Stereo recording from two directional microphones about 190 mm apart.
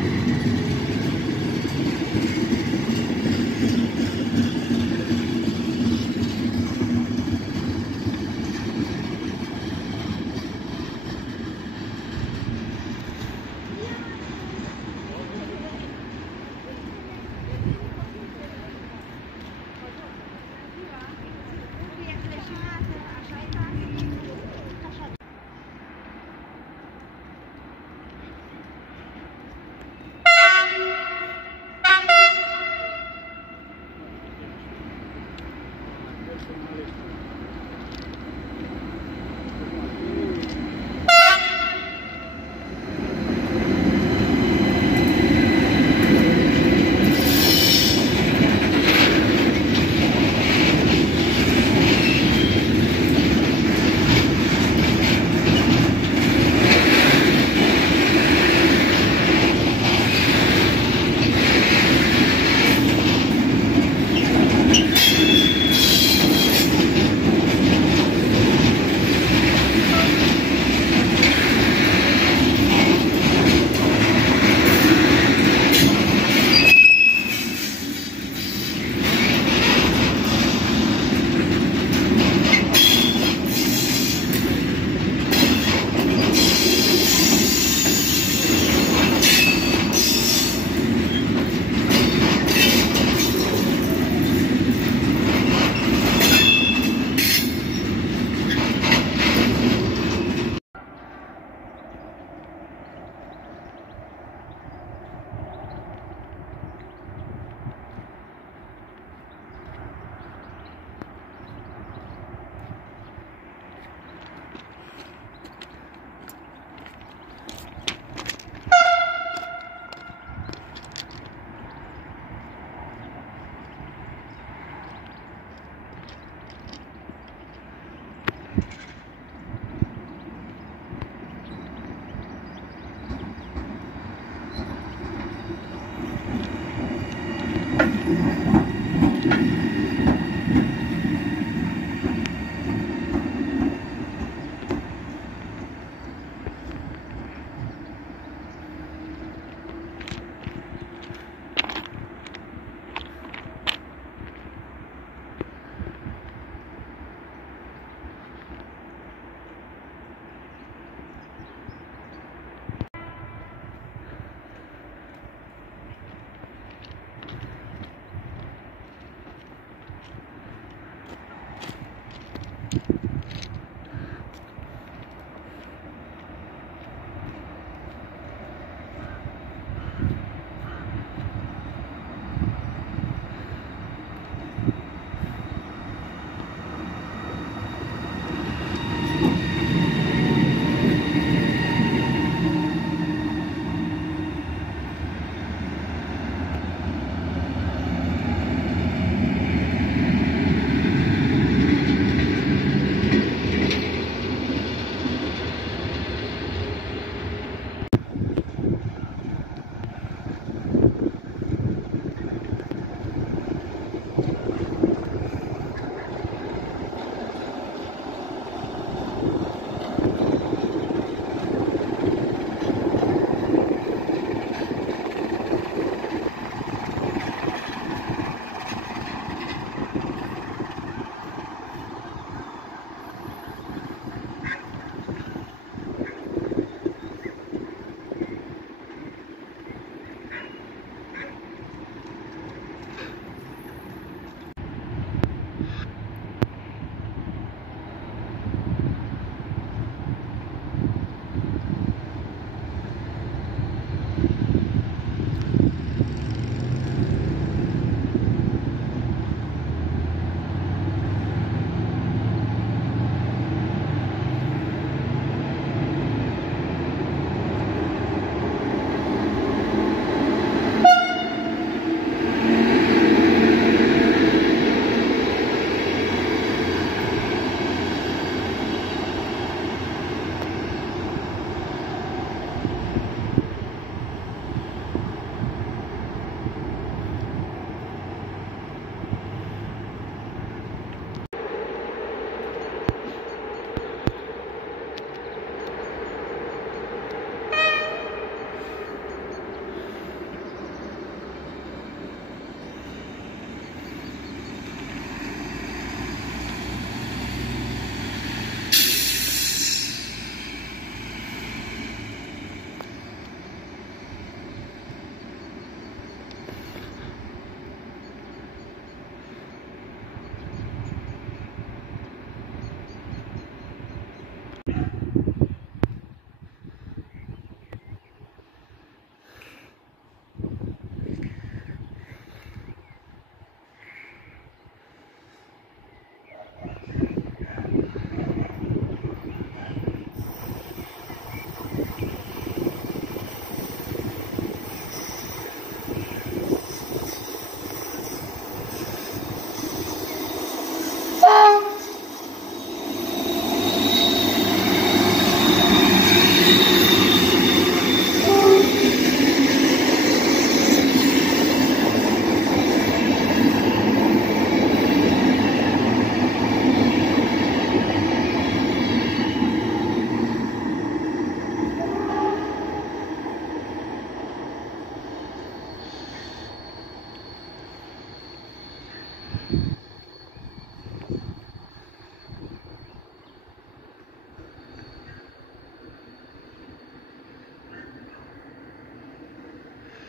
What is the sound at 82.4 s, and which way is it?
Train, 50° right (ahead or behind).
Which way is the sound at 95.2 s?
50° right (ahead or behind).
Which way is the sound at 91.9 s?
45° right (ahead or behind).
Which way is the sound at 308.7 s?
65° right (ahead or behind).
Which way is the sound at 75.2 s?
55° right (ahead or behind).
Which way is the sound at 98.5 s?
55° right (ahead or behind).